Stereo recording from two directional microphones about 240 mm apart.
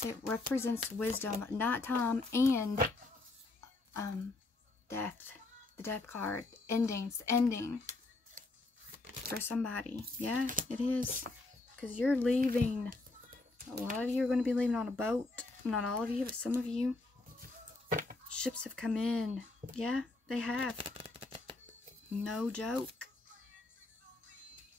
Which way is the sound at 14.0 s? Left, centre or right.
Centre.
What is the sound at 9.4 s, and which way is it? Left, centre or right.
Speech, centre.